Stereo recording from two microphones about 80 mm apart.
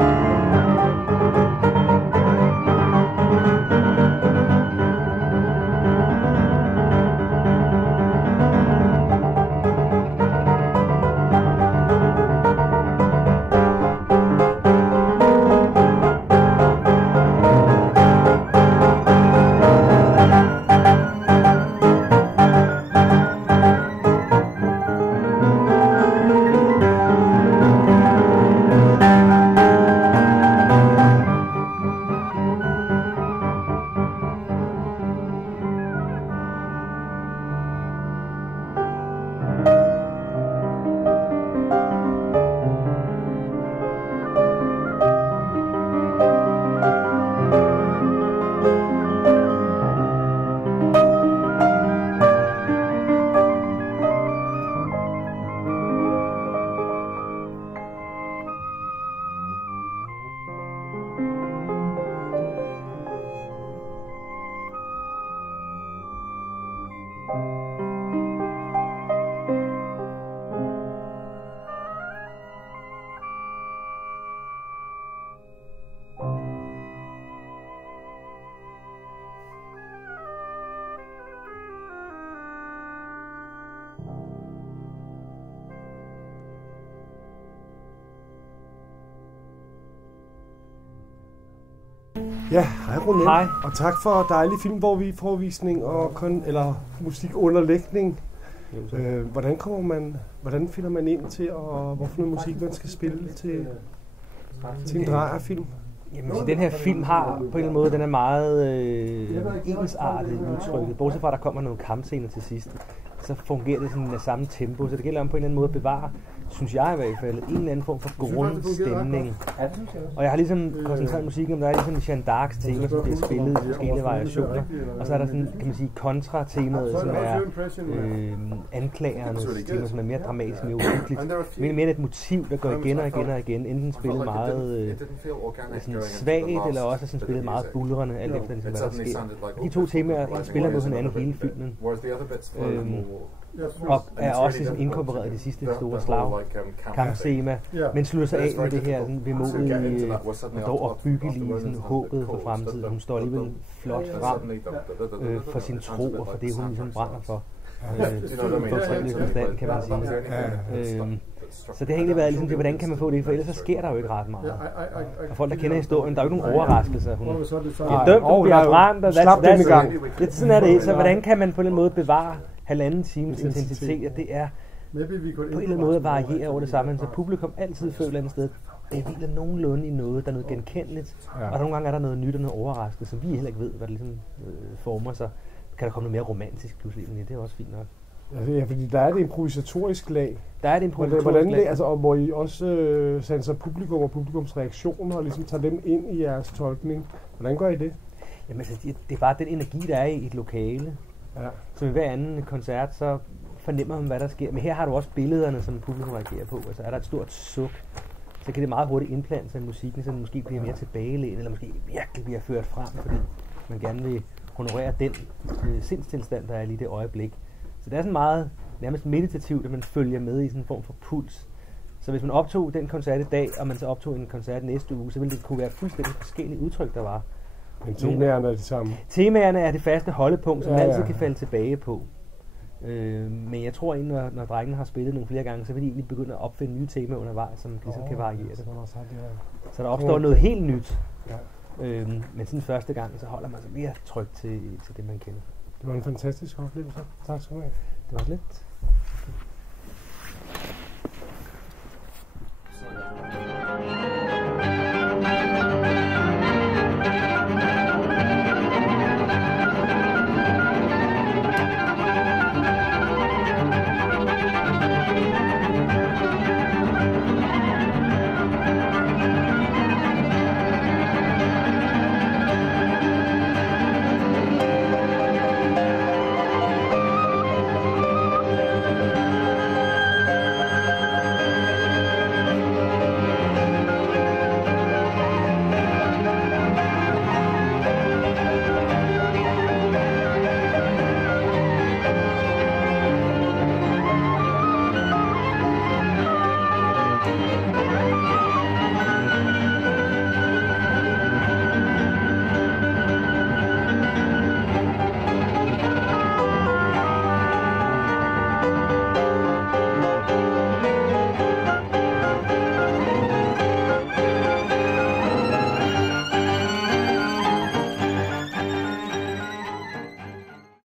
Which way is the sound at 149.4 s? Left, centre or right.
Right.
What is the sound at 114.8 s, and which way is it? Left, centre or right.
Speech, centre.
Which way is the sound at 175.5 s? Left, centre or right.
Centre.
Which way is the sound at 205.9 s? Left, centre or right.
Right.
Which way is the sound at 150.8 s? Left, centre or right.
Centre.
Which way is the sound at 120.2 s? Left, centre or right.
Centre.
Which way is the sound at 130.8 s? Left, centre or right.
Right.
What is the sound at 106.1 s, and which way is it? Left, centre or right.
Speech, centre.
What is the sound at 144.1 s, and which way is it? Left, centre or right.
Speech, centre.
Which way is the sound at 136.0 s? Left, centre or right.
Centre.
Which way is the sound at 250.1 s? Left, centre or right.
Centre.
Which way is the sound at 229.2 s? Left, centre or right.
Centre.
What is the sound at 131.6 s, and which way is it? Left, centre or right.
Speech, centre.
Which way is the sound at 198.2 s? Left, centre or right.
Centre.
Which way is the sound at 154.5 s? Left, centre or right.
Right.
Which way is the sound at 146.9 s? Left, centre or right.
Centre.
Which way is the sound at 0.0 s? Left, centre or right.
Right.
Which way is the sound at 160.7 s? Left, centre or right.
Centre.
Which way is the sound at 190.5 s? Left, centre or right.
Centre.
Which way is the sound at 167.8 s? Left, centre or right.
Centre.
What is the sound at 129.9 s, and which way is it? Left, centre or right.
Speech, centre.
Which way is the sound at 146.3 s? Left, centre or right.
Right.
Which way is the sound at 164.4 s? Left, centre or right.
Right.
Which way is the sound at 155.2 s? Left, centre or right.
Centre.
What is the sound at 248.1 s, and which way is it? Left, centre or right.
Speech, centre.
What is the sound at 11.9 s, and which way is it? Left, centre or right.
Music, right.